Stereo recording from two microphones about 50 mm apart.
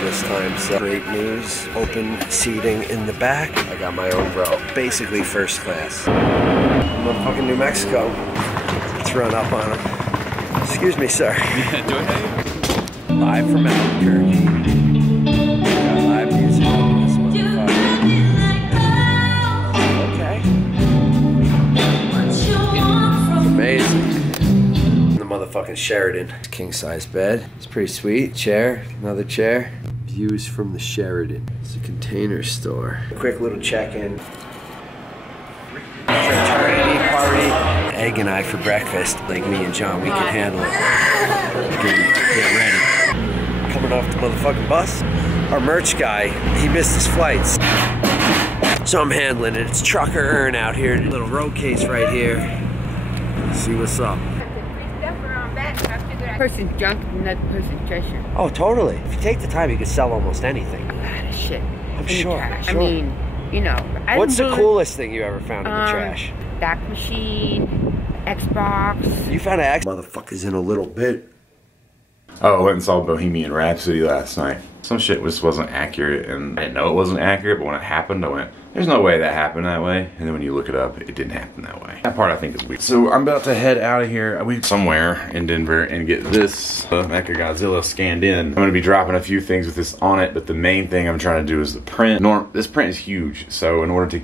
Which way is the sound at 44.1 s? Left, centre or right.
Centre.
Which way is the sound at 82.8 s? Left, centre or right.
Left.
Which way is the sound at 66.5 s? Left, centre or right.
Left.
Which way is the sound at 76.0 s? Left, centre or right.
Centre.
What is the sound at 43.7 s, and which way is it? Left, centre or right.
Vehicle, right.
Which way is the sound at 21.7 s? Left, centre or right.
Centre.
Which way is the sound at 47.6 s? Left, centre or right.
Right.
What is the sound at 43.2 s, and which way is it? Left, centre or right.
Crow, right.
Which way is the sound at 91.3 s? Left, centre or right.
Centre.